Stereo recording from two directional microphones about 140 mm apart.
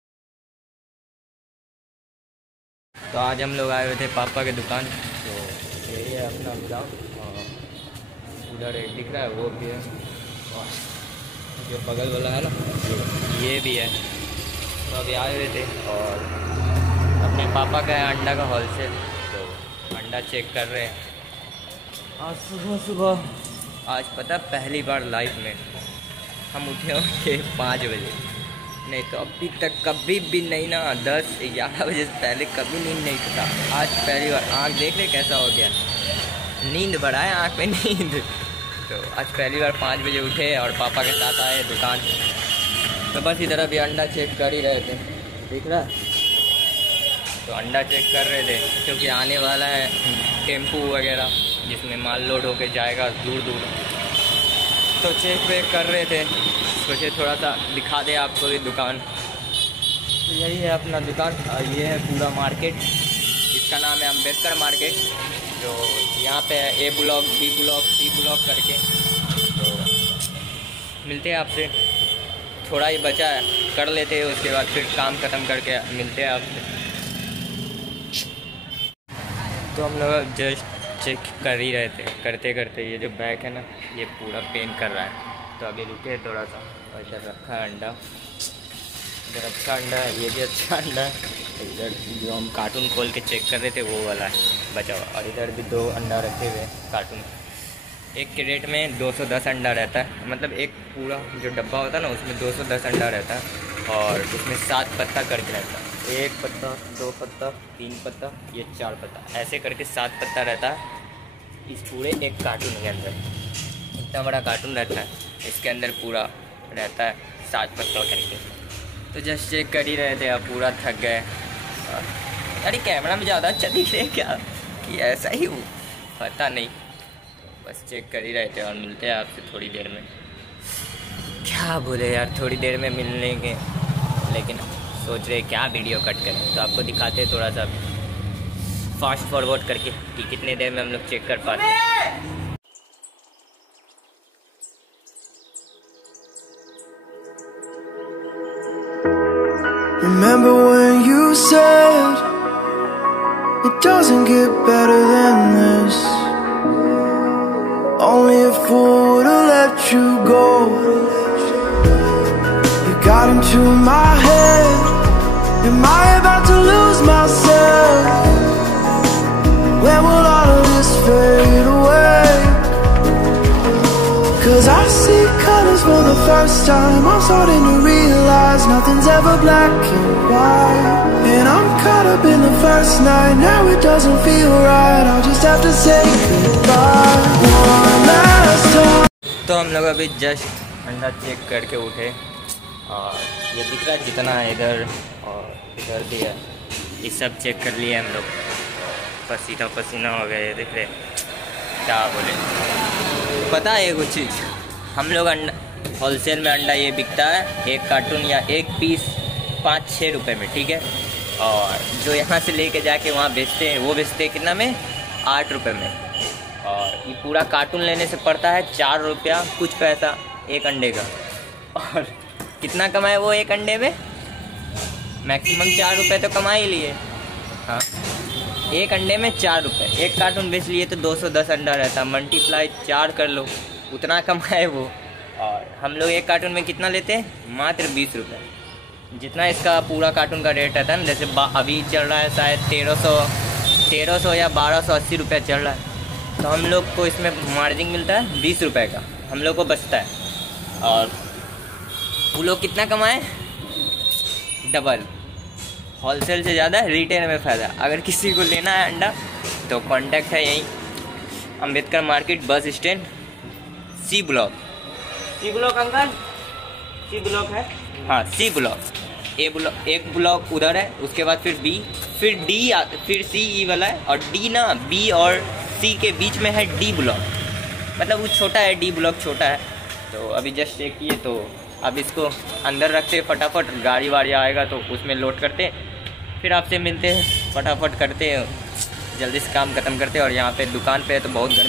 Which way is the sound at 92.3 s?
10° right (ahead or behind).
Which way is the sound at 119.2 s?
Centre (ahead or behind).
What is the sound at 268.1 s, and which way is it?
Speech, centre (ahead or behind).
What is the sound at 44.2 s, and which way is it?
Speech, 30° right (ahead or behind).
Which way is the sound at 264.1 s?
Centre (ahead or behind).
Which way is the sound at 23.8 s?
5° right (ahead or behind).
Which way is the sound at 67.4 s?
Centre (ahead or behind).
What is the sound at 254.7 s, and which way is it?
Speech, centre (ahead or behind).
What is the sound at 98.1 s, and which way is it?
Speech, 5° right (ahead or behind).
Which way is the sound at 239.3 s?
5° right (ahead or behind).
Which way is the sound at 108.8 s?
20° right (ahead or behind).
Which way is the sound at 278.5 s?
Centre (ahead or behind).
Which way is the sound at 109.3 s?
5° right (ahead or behind).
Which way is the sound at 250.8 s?
10° right (ahead or behind).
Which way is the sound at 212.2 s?
5° right (ahead or behind).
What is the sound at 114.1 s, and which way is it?
Speech, 20° right (ahead or behind).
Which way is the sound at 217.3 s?
Centre (ahead or behind).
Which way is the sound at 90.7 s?
20° right (ahead or behind).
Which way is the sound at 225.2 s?
10° right (ahead or behind).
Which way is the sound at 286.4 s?
Centre (ahead or behind).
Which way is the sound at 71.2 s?
Centre (ahead or behind).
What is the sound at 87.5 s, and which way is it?
Speech, 20° right (ahead or behind).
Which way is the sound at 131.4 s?
Centre (ahead or behind).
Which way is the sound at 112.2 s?
20° right (ahead or behind).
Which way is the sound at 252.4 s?
Centre (ahead or behind).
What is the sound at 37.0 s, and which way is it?
Speech, centre (ahead or behind).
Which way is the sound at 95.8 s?
25° right (ahead or behind).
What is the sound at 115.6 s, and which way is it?
Speech, centre (ahead or behind).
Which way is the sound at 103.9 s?
10° right (ahead or behind).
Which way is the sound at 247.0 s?
10° right (ahead or behind).